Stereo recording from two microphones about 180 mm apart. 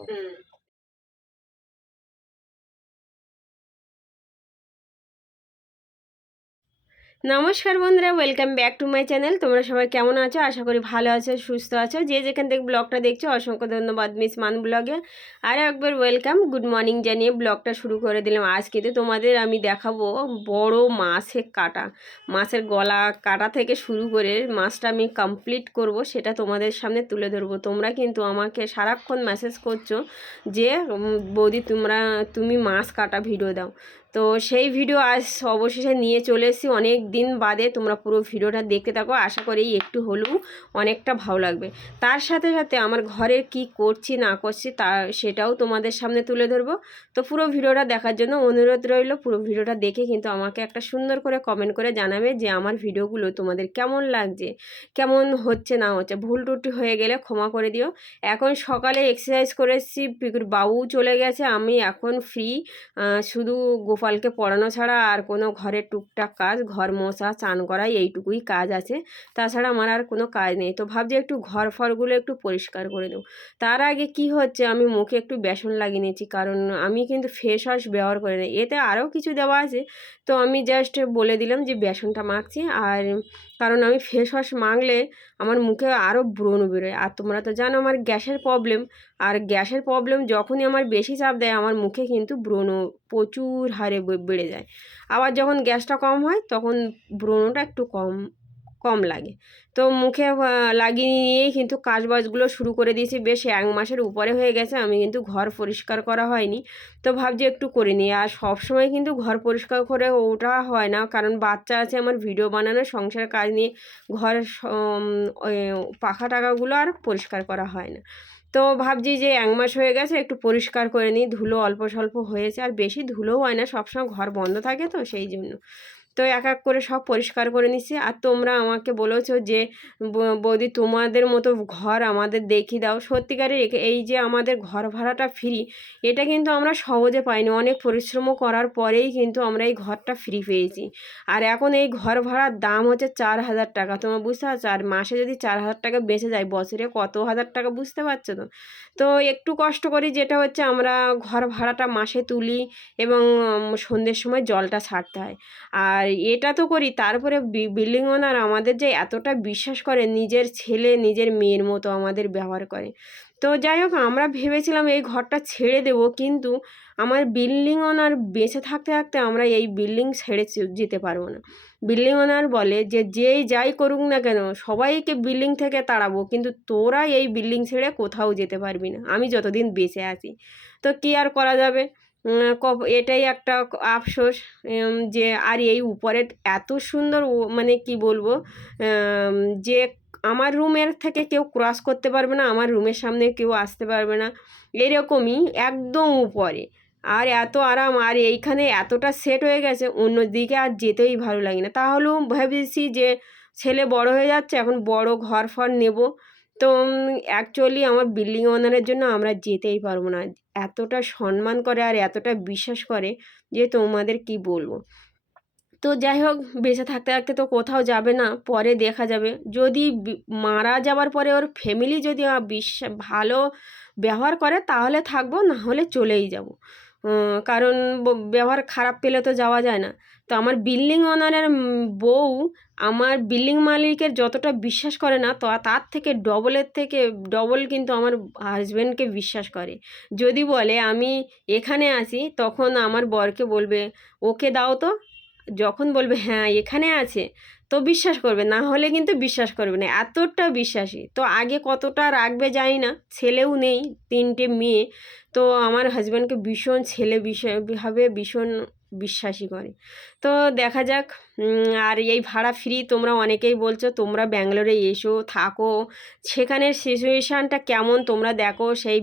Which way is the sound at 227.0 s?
15° left (ahead or behind).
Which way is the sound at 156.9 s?
5° left (ahead or behind).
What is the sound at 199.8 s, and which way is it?
A woman's voice, 15° left (ahead or behind).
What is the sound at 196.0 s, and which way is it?
A woman's voice, 15° left (ahead or behind).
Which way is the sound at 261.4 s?
10° left (ahead or behind).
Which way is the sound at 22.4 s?
5° left (ahead or behind).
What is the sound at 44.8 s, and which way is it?
Speech, 10° left (ahead or behind).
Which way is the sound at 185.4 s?
5° left (ahead or behind).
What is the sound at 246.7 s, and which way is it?
Speech, 5° left (ahead or behind).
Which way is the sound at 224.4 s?
5° left (ahead or behind).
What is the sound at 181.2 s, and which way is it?
Speech, 5° left (ahead or behind).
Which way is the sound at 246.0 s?
Centre (ahead or behind).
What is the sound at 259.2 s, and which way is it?
Speech, centre (ahead or behind).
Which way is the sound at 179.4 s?
5° left (ahead or behind).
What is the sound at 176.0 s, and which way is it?
Speech, 10° left (ahead or behind).